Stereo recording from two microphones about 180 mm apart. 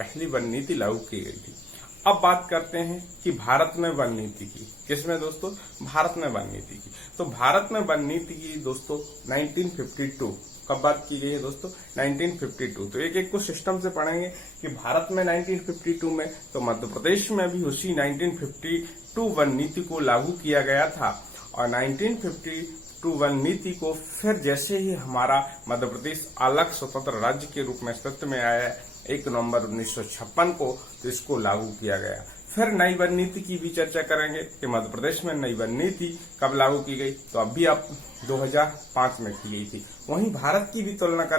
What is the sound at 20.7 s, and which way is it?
Speech, 10° left (ahead or behind).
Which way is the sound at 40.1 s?
15° left (ahead or behind).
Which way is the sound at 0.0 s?
10° left (ahead or behind).